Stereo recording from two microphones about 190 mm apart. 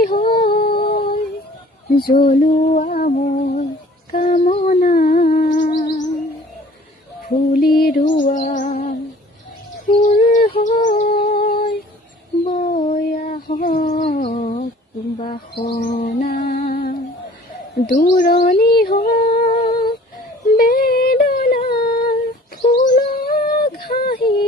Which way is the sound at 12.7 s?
45° left (ahead or behind).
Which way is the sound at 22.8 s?
45° left (ahead or behind).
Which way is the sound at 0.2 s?
50° left (ahead or behind).